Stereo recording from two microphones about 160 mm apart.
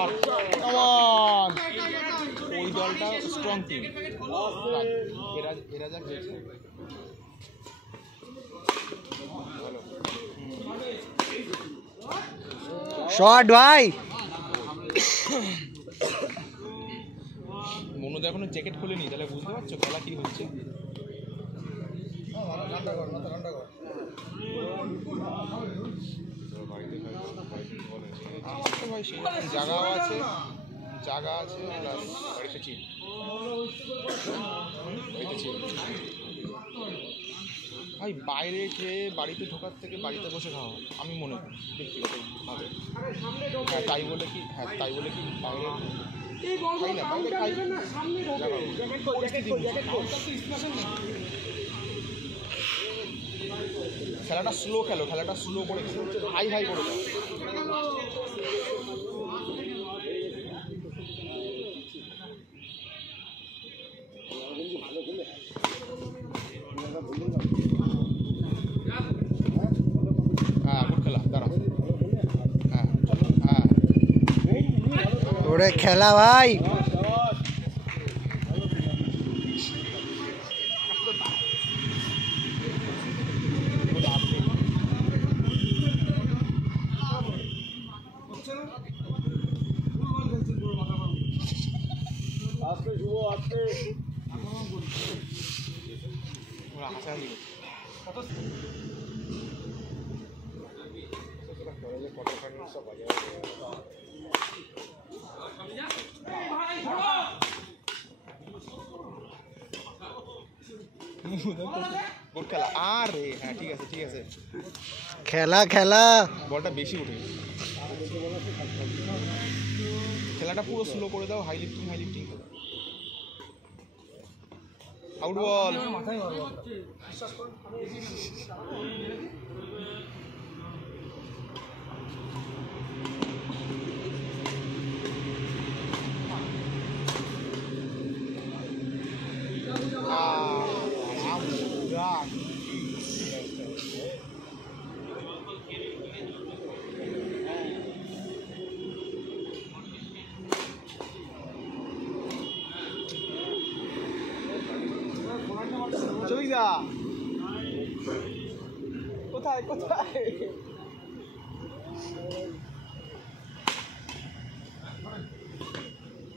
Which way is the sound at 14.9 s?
55° left (ahead or behind).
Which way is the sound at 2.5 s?
65° left (ahead or behind).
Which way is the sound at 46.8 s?
60° left (ahead or behind).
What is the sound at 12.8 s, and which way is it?
Speech, 15° left (ahead or behind).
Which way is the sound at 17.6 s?
55° left (ahead or behind).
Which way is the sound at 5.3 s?
60° left (ahead or behind).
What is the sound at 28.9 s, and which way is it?
Speech, 60° left (ahead or behind).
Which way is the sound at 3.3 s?
65° left (ahead or behind).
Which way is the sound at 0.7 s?
60° left (ahead or behind).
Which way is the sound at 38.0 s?
60° left (ahead or behind).